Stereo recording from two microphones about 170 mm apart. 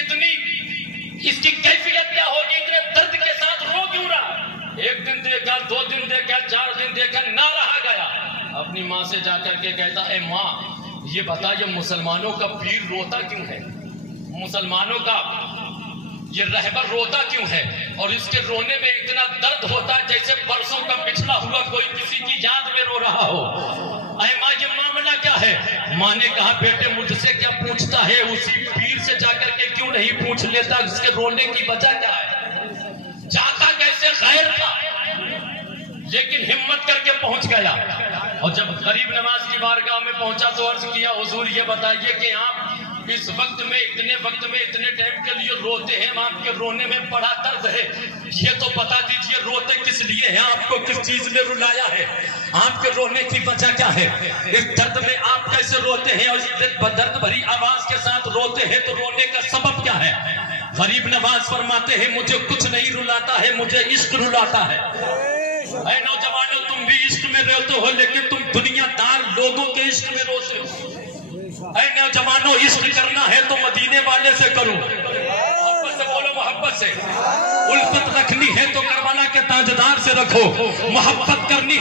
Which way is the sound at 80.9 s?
60° right (ahead or behind).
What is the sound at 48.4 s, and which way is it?
A man's voice, 40° right (ahead or behind).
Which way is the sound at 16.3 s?
40° right (ahead or behind).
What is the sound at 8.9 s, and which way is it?
A man's voice, 40° right (ahead or behind).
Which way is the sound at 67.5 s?
50° right (ahead or behind).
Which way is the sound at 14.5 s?
40° right (ahead or behind).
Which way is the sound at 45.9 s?
40° right (ahead or behind).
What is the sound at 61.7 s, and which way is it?
A man's voice, 45° right (ahead or behind).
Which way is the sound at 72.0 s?
55° right (ahead or behind).